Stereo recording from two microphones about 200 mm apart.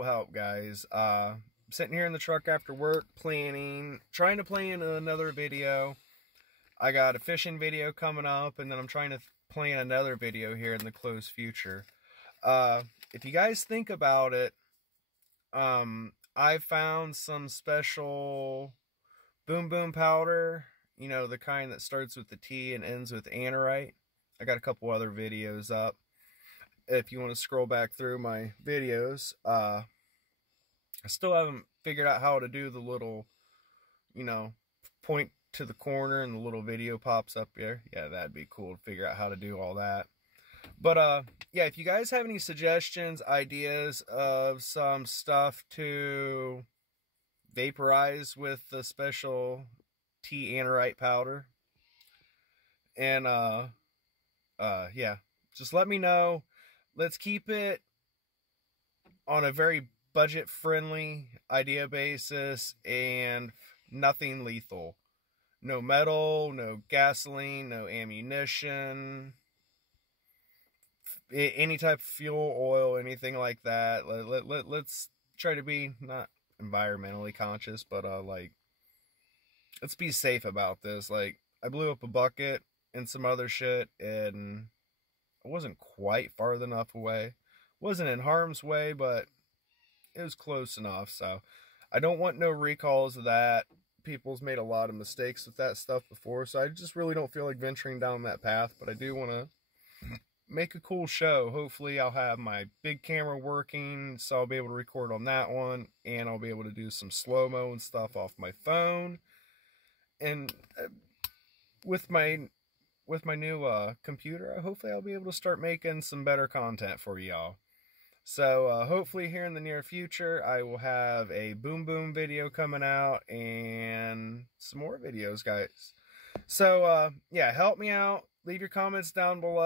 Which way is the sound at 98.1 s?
55° right (ahead or behind).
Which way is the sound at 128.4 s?
55° right (ahead or behind).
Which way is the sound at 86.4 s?
55° right (ahead or behind).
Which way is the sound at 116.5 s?
50° right (ahead or behind).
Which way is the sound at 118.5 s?
55° right (ahead or behind).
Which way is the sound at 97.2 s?
25° right (ahead or behind).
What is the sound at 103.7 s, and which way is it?
Speech, 55° right (ahead or behind).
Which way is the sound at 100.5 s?
55° right (ahead or behind).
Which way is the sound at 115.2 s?
35° right (ahead or behind).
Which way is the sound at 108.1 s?
55° right (ahead or behind).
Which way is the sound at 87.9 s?
55° right (ahead or behind).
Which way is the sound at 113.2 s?
55° right (ahead or behind).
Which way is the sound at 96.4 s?
50° right (ahead or behind).